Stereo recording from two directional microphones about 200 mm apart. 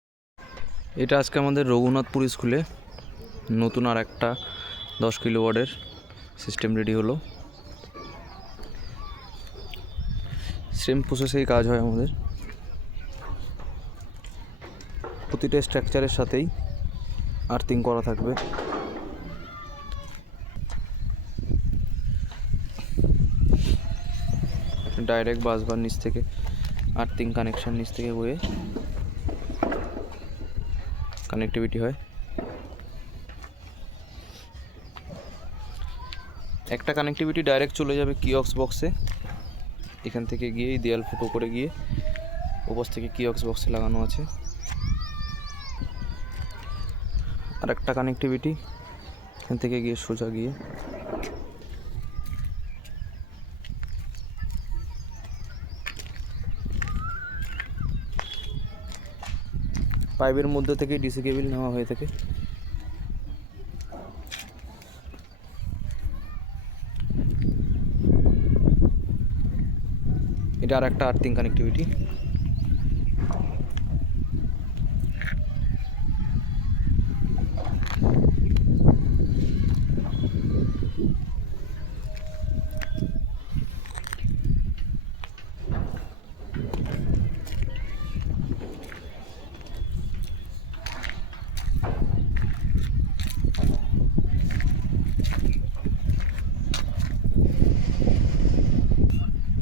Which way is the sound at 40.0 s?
Centre (ahead or behind).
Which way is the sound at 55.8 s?
45° left (ahead or behind).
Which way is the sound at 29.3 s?
15° right (ahead or behind).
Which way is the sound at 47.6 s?
10° right (ahead or behind).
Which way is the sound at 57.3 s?
45° left (ahead or behind).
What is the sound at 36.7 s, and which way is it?
Speech, centre (ahead or behind).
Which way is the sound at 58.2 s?
40° left (ahead or behind).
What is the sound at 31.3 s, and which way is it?
Speech, 5° left (ahead or behind).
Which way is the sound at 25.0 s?
Centre (ahead or behind).